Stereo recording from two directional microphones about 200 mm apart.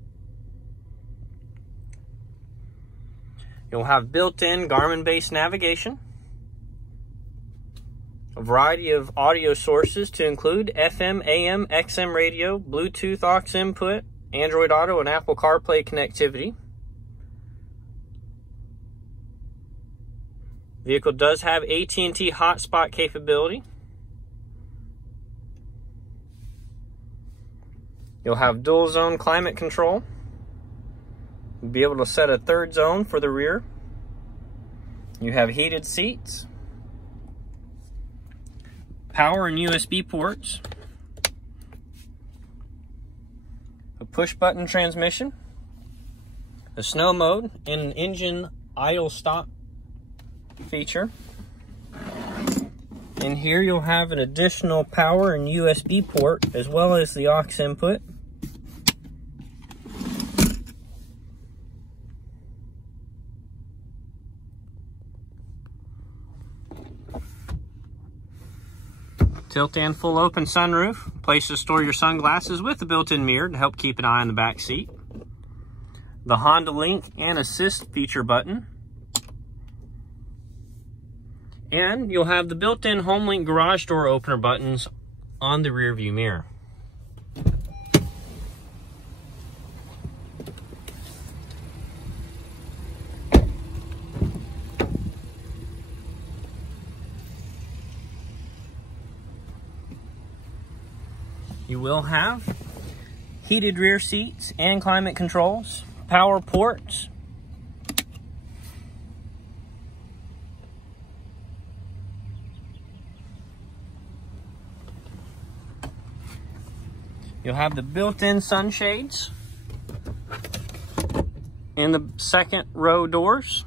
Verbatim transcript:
You'll have built-in Garmin-based navigation, a variety of audio sources to include F M, A M, X M radio, Bluetooth aux input, Android Auto, and Apple CarPlay connectivity. The vehicle does have A T and T hotspot capability. You'll have dual zone climate control. You'll be able to set a third zone for the rear. You have heated seats, power and U S B ports, a push button transmission, a snow mode, and an engine idle stop feature. In here you'll have an additional power and U S B port as well as the aux input. Tilt and full open sunroof, place to store your sunglasses with a built-in mirror to help keep an eye on the back seat. The Honda Link and Assist feature button. And you'll have the built-in HomeLink garage door opener buttons on the rear view mirror. You will have heated rear seats and climate controls, power ports, you'll have the built-in sunshades in the second row doors.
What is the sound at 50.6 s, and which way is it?
Speech, 25° left (ahead or behind).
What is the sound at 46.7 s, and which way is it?
Speech, 30° left (ahead or behind).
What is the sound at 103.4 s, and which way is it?
Speech, 15° left (ahead or behind).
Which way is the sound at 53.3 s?
20° left (ahead or behind).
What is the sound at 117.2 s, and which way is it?
Speech, 5° left (ahead or behind).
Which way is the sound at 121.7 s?
20° left (ahead or behind).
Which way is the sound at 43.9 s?
15° left (ahead or behind).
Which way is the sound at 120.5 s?
30° left (ahead or behind).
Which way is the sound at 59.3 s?
Centre (ahead or behind).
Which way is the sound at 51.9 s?
Centre (ahead or behind).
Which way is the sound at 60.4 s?
15° left (ahead or behind).